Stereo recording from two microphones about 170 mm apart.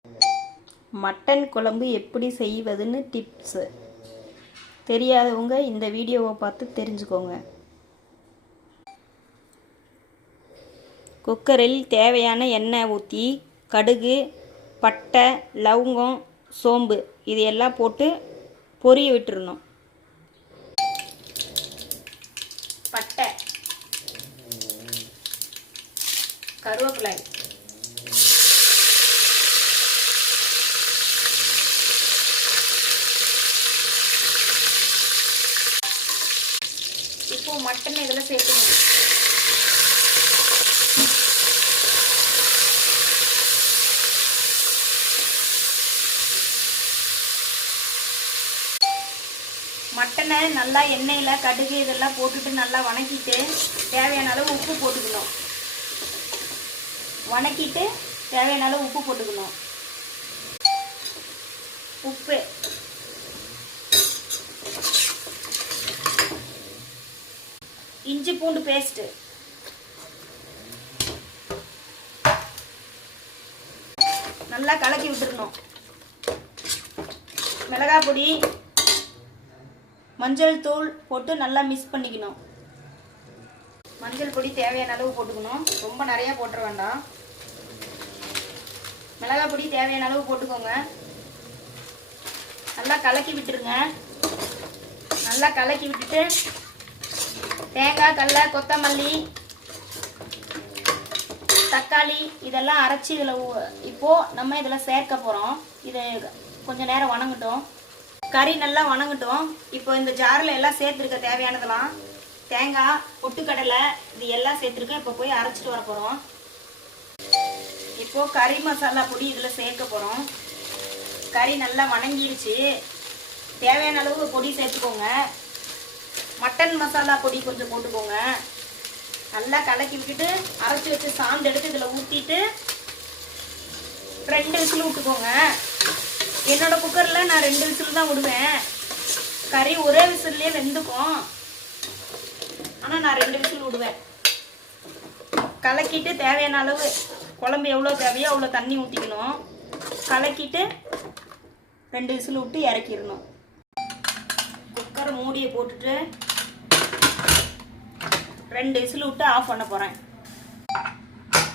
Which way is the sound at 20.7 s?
Centre (ahead or behind).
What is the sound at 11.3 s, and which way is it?
Speech, 30° left (ahead or behind).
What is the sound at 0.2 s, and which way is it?
Ding, centre (ahead or behind).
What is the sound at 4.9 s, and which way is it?
Speech, 20° left (ahead or behind).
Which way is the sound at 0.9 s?
20° left (ahead or behind).